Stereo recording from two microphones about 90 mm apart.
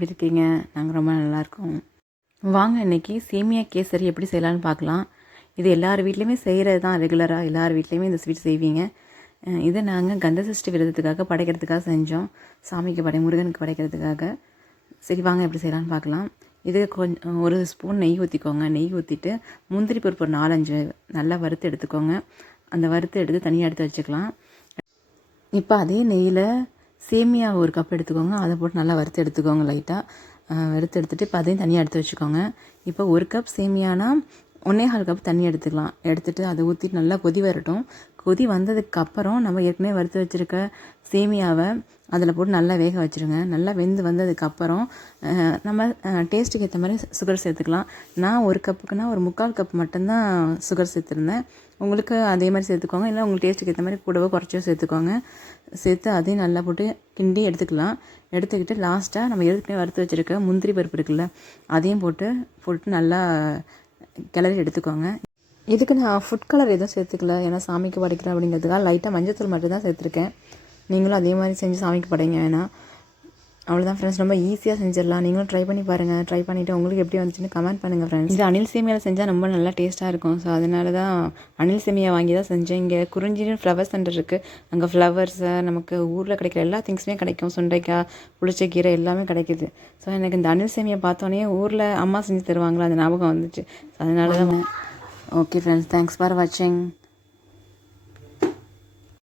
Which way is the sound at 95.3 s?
45° left (ahead or behind).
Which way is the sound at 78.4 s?
15° left (ahead or behind).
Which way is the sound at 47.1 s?
25° left (ahead or behind).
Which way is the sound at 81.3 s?
25° left (ahead or behind).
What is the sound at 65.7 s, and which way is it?
A woman's voice, 45° left (ahead or behind).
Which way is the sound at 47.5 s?
10° left (ahead or behind).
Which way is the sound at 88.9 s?
25° left (ahead or behind).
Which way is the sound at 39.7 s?
30° left (ahead or behind).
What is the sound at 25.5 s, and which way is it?
A woman's voice, 50° left (ahead or behind).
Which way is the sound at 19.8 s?
20° left (ahead or behind).